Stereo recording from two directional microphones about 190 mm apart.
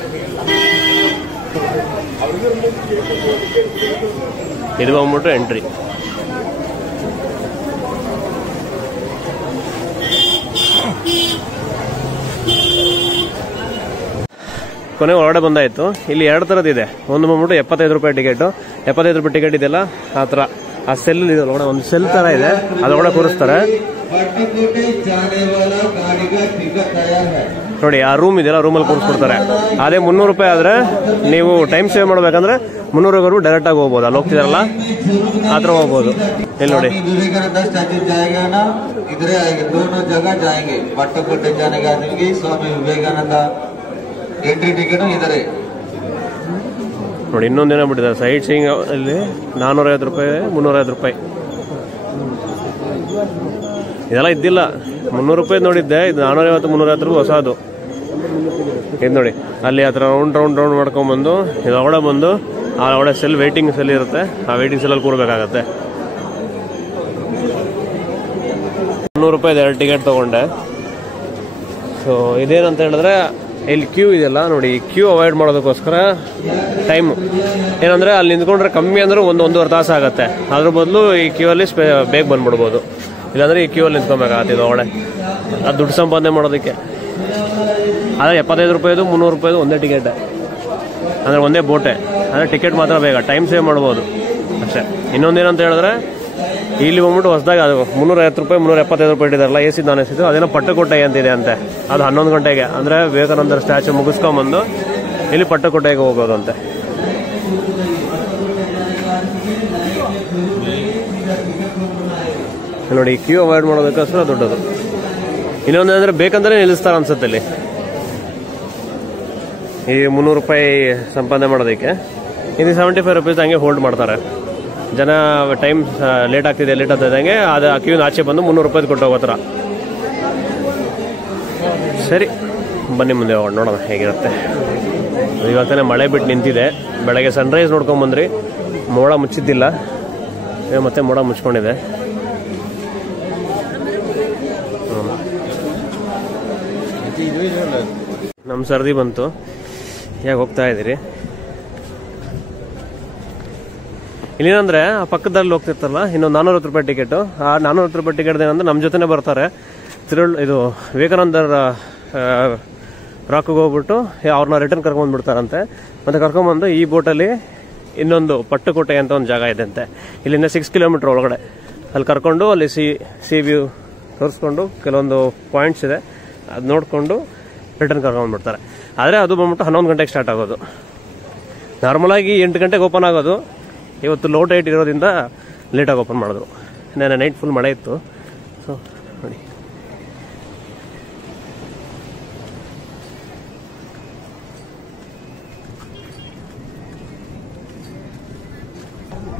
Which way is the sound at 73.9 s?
20° left (ahead or behind).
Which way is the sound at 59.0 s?
5° left (ahead or behind).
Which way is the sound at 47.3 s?
5° right (ahead or behind).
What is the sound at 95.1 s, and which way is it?
A man's voice, centre (ahead or behind).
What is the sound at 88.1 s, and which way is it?
A man's voice, 5° left (ahead or behind).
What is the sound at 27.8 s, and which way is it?
A man's voice, 5° left (ahead or behind).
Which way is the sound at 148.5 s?
Centre (ahead or behind).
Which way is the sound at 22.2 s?
15° left (ahead or behind).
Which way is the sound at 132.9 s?
Centre (ahead or behind).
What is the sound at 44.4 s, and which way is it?
A man's voice, centre (ahead or behind).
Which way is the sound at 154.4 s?
Centre (ahead or behind).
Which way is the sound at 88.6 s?
5° left (ahead or behind).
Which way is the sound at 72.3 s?
5° right (ahead or behind).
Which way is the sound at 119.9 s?
10° left (ahead or behind).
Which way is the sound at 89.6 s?
25° right (ahead or behind).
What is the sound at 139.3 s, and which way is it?
Speech, 15° left (ahead or behind).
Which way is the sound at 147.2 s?
20° left (ahead or behind).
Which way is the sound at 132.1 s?
Centre (ahead or behind).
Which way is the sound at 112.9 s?
15° left (ahead or behind).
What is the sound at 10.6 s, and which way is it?
Music, centre (ahead or behind).